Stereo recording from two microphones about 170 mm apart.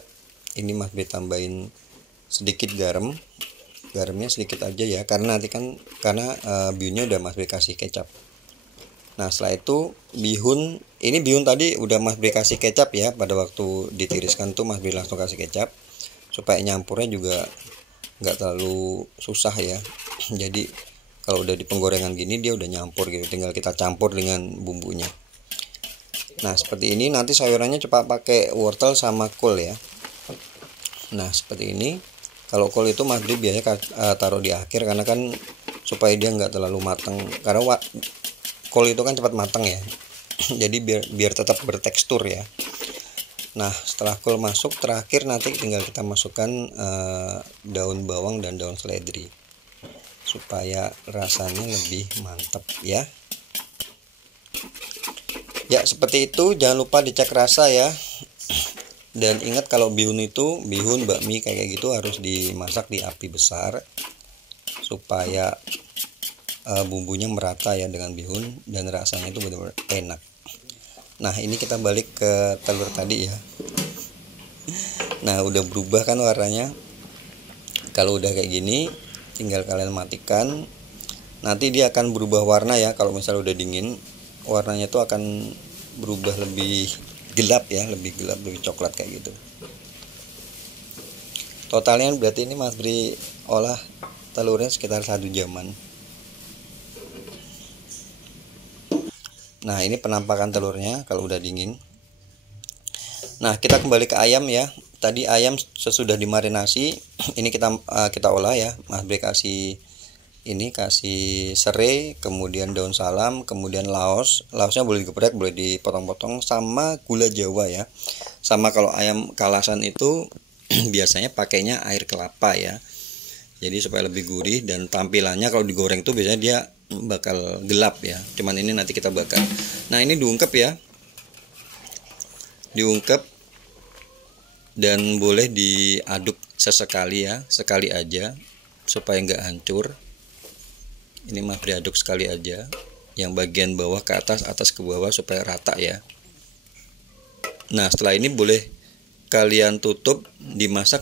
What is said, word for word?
Ini Mas B tambahin sedikit garam, garamnya sedikit aja ya, karena nanti kan karena uh, bihunnya udah Mas B kasih kecap. Nah setelah itu bihun, ini bihun tadi udah Mas B kasih kecap ya, pada waktu ditiriskan tuh Mas B langsung kasih kecap supaya nyampurnya juga nggak terlalu susah ya. Jadi kalau udah di penggorengan gini dia udah nyampur gitu, tinggal kita campur dengan bumbunya. Nah seperti ini, nanti sayurannya cepat pakai wortel sama kol ya. Nah seperti ini. Kalau kol itu Mas B biasanya uh, taruh di akhir, karena kan supaya dia nggak terlalu matang, karena kol itu kan cepat matang ya. Jadi biar biar tetap bertekstur ya. Nah setelah kol masuk, terakhir nanti tinggal kita masukkan uh, daun bawang dan daun seledri supaya rasanya lebih mantap ya. Ya seperti itu, jangan lupa dicek rasa ya. Dan ingat kalau bihun itu, bihun bakmi kayak gitu harus dimasak di api besar supaya uh, bumbunya merata ya dengan bihun dan rasanya itu benar-benar enak. Nah ini kita balik ke telur tadi ya. Nah udah berubah kan warnanya. Kalau udah kayak gini tinggal kalian matikan. Nanti dia akan berubah warna ya. Kalau misalnya udah dingin, warnanya tuh akan berubah lebih gelap ya, lebih gelap, lebih coklat kayak gitu. Totalnya berarti ini Mas beri olah telurnya sekitar satu jaman. Nah ini penampakan telurnya kalau udah dingin. Nah kita kembali ke ayam ya. Tadi ayam sesudah dimarinasi, ini kita uh, kita olah ya. Mas beri kasih ini kasih serai, kemudian daun salam, kemudian laos. Laosnya boleh digeprek, boleh dipotong-potong, sama gula jawa ya. Sama kalau ayam kalasan itu biasanya pakainya air kelapa ya. Jadi supaya lebih gurih, dan tampilannya kalau digoreng tuh biasanya dia bakal gelap ya. Cuman ini nanti kita bakar. Nah ini diungkep ya. Diungkep dan boleh diaduk sesekali ya, sekali aja supaya nggak hancur. Ini Mas beri aduk sekali aja, yang bagian bawah ke atas, atas ke bawah supaya rata ya. Nah setelah ini boleh kalian tutup, dimasak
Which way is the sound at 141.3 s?
50° right (ahead or behind).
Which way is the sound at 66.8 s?
35° right (ahead or behind).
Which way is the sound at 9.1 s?
35° right (ahead or behind).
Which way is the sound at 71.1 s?
40° right (ahead or behind).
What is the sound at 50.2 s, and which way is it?
Speech, 35° right (ahead or behind).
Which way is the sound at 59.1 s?
35° right (ahead or behind).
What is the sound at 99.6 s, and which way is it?
Speech, 35° right (ahead or behind).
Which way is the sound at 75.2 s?
35° right (ahead or behind).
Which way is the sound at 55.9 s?
40° right (ahead or behind).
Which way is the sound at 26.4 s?
35° right (ahead or behind).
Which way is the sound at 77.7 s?
30° right (ahead or behind).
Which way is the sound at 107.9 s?
30° right (ahead or behind).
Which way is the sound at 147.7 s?
45° right (ahead or behind).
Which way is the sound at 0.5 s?
35° right (ahead or behind).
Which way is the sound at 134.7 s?
55° right (ahead or behind).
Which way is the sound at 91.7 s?
30° right (ahead or behind).